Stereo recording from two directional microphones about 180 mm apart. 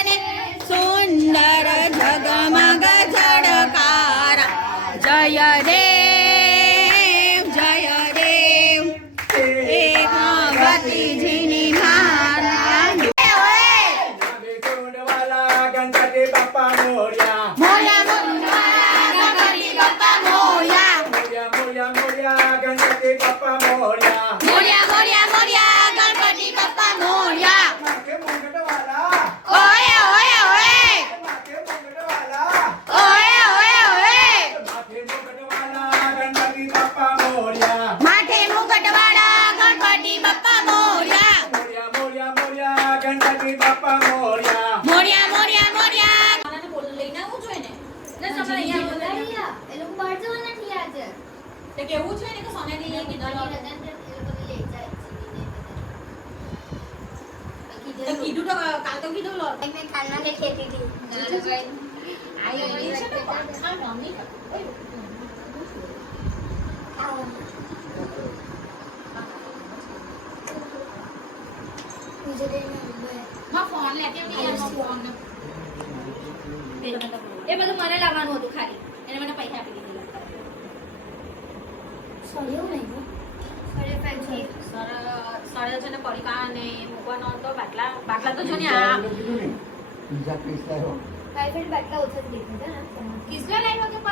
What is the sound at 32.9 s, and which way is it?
Crowd, 5° right (ahead or behind).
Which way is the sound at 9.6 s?
35° left (ahead or behind).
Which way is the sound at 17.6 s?
20° right (ahead or behind).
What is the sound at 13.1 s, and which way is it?
Child singing, 20° right (ahead or behind).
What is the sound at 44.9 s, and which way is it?
Music, 35° right (ahead or behind).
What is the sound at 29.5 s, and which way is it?
Crowd, centre (ahead or behind).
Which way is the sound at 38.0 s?
15° right (ahead or behind).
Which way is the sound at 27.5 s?
Centre (ahead or behind).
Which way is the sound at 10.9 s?
15° left (ahead or behind).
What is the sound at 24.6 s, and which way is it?
Music, 25° right (ahead or behind).